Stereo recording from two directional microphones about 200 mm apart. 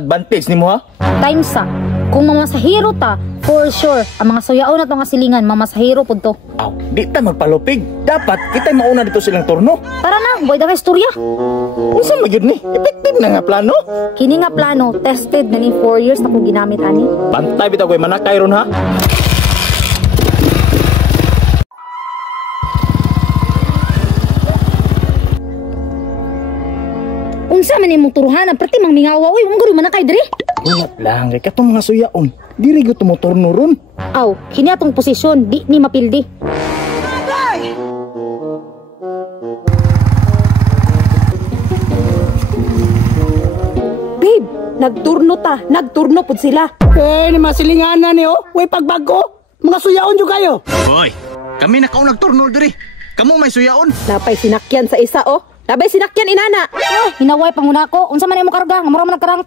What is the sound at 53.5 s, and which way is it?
A woman's voice, centre (ahead or behind).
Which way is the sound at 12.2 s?
25° left (ahead or behind).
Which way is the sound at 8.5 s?
10° left (ahead or behind).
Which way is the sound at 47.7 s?
35° left (ahead or behind).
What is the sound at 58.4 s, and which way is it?
Speech, 25° left (ahead or behind).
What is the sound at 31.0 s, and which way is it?
Speech, 45° left (ahead or behind).